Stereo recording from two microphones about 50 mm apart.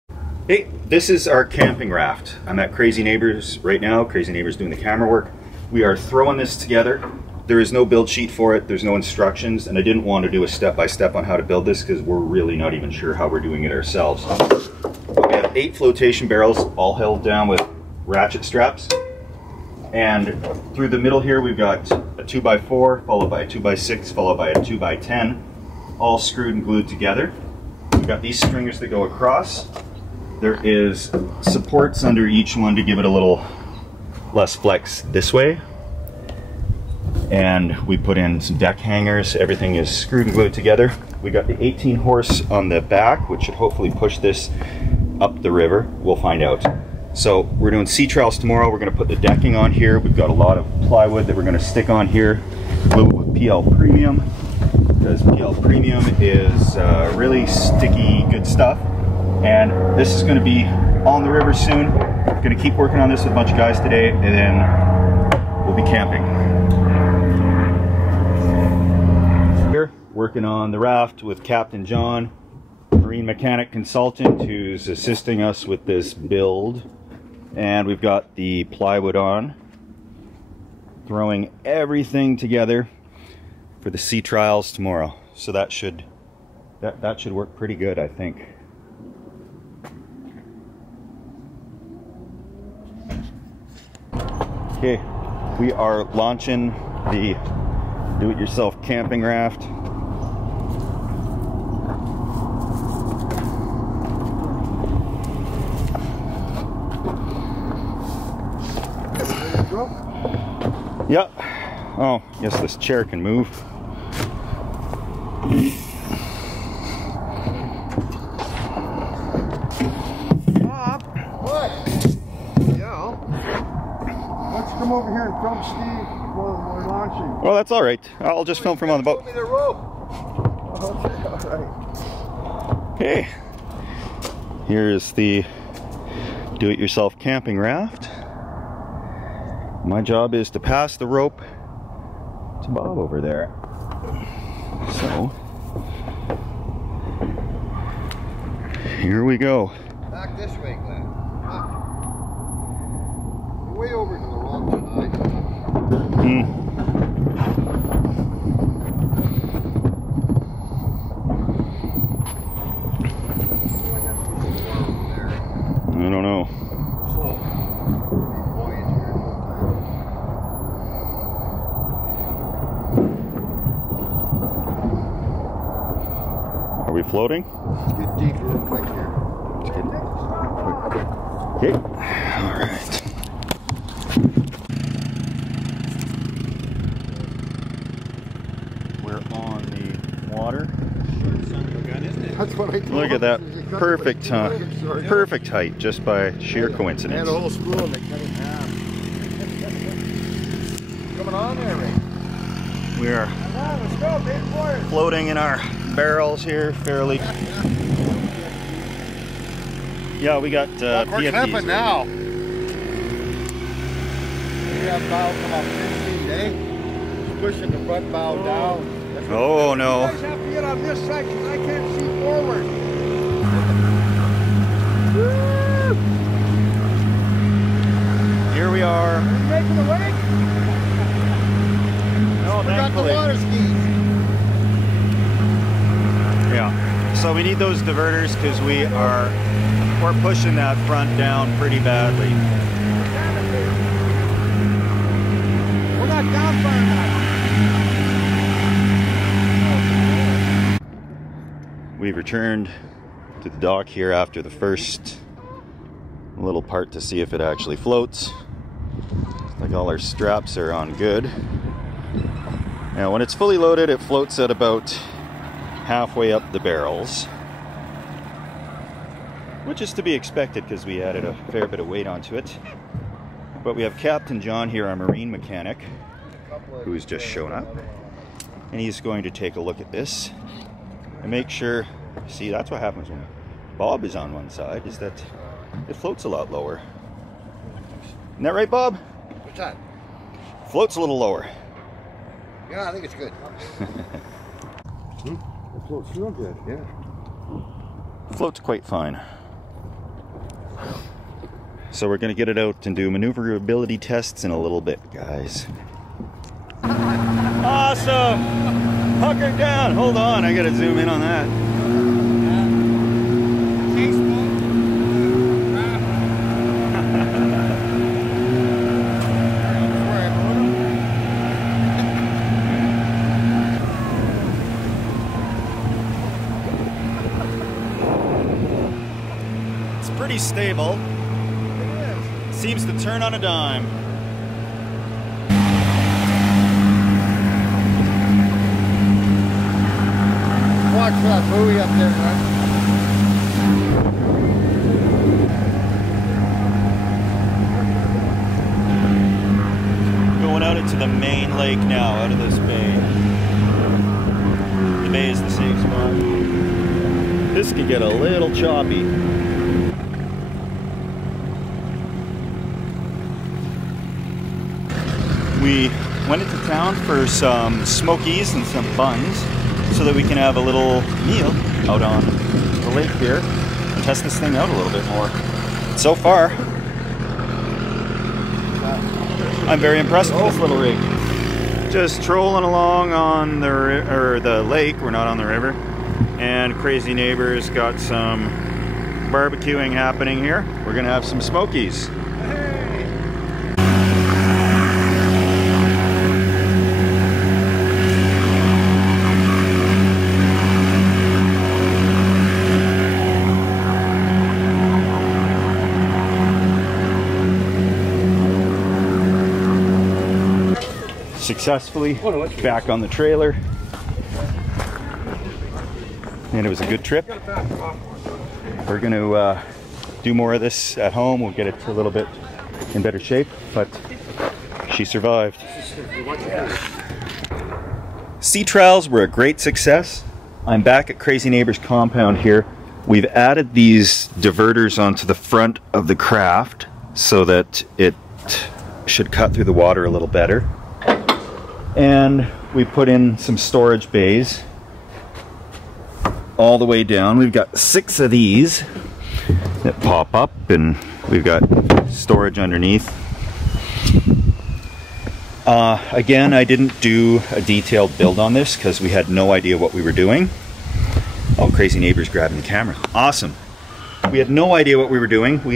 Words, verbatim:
Hey, this is our camping raft. I'm at Crazy Neighbors right now. Crazy Neighbors doing the camera work. We are throwing this together. There is no build sheet for it. There's no instructions, and I didn't want to do a step-by-step on how to build this because we're really not even sure how we're doing it ourselves. But we have eight flotation barrels, all held down with ratchet straps. And through the middle here, we've got a two by four, followed by a two by six, followed by a two by ten, all screwed and glued together. We've got these stringers that go across. There is supports under each one to give it a little less flex this way. And we put in some deck hangers. Everything is screwed and glued together. We got the eighteen horse on the back, which should hopefully push this up the river. We'll find out. So we're doing sea trials tomorrow. We're gonna put the decking on here. We've got a lot of plywood that we're gonna stick on here. Glue it with P L Premium, because P L Premium is uh, really sticky, good stuff. And this is going to be on the river soon. I'm going to keep working on this with a bunch of guys today, and then we'll be camping. Here, working on the raft with Captain John, marine mechanic consultant, who's assisting us with this build. And we've got the plywood on, throwing everything together for the sea trials tomorrow. So that should that that should work pretty good, I think. Okay, we are launching the do-it-yourself camping raft. Yep. Oh, yes, this chair can move. Come over here and film Steve while we're launching. Well, that's all right. I'll just film from on the boat. Me the rope. Okay, all right. Okay. Here's the do-it-yourself camping raft. My job is to pass the rope to Bob over there. So, here we go. Back this way, Glenn. Huh? You're way over to the wrong side. Mm. I don't know. Are we floating? Let's get deeper real quick here. Let's get deeper. Okay. All right. On the water. That's what I told Look at that perfect, uh, perfect height just by sheer coincidence. And a whole spool and they cut it in half. Coming on there, Ray. We are Let's go, big boys. Floating in our barrels here, fairly. Yeah, we got uh, P F Ds. We're camping now. We have bow come up fifteen days. Pushing the front bow oh. down. Oh no. You guys have to get on this side because I can't see forward. Here we are. Are you making the wake? No, we got the water skis. Yeah. So we need those diverters because we are we're pushing that front down pretty badly. We're not down far enough. We've returned to the dock here after the first little part to see if it actually floats. Like all our straps are on good. Now when it's fully loaded, it floats at about halfway up the barrels, which is to be expected because we added a fair bit of weight onto it. But we have Captain John here, our marine mechanic, who's just shown up, and he's going to take a look at this and make sure. See, that's what happens when Bob is on one side, is that it floats a lot lower. Isn't that right, Bob? What's that? Floats a little lower. Yeah, I think it's good. hmm? It floats real good, yeah. Floats quite fine. So we're going to get it out and do maneuverability tests in a little bit, guys. Awesome! Hunker down! Hold on, I got to zoom in on that. It's pretty stable. Seems to turn on a dime. Watch for that buoy up there, right? Going out into the main lake now, out of this bay. The bay is the safe spot. This could get a little choppy. We went into town for some smokies and some buns so that we can have a little meal out on the lake here and test this thing out a little bit more. So far, I'm very impressed with this little rig. Just trolling along on the, or the lake, we're not on the river, and Crazy Neighbors got some barbecuing happening here. We're gonna have some smokies. Successfully back on the trailer, and it was a good trip. We're going to uh, do more of this at home. We'll get it a little bit in better shape, but she survived. Sea trials were a great success. I'm back at Crazy Neighbors compound here. We've added these diverters onto the front of the craft so that it should cut through the water a little better. And we put in some storage bays all the way down. We've got six of these that pop up, and we've got storage underneath. Uh, again, I didn't do a detailed build on this because we had no idea what we were doing. Oh, Crazy Neighbors grabbing the camera. Awesome. We had no idea what we were doing. We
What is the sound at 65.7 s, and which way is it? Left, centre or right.
Speech, centre.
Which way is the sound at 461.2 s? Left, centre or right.
Centre.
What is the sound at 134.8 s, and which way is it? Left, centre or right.
Speech, left.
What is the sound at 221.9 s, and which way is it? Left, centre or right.
Speech, centre.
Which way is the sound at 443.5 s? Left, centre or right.
Left.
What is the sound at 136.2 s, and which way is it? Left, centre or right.
Speech, centre.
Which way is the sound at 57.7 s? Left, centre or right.
Centre.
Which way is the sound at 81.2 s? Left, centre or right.
Left.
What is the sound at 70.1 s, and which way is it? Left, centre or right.
Speech, centre.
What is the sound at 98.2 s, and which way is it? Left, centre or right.
Speech, left.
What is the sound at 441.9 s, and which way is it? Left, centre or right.
Speech, centre.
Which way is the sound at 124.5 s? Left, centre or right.
Right.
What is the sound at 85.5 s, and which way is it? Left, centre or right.
Speech, centre.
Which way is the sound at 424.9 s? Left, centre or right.
Left.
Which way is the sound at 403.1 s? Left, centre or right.
Right.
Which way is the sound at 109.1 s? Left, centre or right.
Centre.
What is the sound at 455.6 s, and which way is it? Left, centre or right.
Speech, centre.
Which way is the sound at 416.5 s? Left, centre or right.
Left.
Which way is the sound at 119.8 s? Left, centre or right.
Centre.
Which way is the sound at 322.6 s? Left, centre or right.
Centre.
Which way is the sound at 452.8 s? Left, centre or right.
Left.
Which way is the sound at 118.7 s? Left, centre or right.
Centre.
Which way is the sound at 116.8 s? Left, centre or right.
Left.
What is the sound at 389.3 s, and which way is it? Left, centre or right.
Speech, centre.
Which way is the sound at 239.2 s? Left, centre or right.
Centre.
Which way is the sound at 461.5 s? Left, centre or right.
Centre.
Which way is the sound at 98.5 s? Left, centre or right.
Left.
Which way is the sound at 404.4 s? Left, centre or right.
Centre.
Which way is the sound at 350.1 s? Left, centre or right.
Centre.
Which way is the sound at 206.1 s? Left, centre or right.
Centre.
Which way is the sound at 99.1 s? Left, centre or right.
Left.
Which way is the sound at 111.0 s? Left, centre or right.
Centre.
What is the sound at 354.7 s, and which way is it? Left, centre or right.
Speech, centre.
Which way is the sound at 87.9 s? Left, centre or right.
Left.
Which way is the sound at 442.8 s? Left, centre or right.
Centre.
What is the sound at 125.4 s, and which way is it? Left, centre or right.
Speech, right.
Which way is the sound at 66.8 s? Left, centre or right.
Centre.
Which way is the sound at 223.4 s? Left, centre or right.
Centre.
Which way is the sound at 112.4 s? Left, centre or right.
Left.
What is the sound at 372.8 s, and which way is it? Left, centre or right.
Speech, centre.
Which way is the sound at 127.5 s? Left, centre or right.
Left.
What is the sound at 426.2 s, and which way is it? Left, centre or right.
Speech, centre.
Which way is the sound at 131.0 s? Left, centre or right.
Right.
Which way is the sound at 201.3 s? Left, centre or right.
Centre.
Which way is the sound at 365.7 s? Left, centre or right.
Centre.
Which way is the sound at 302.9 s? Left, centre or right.
Centre.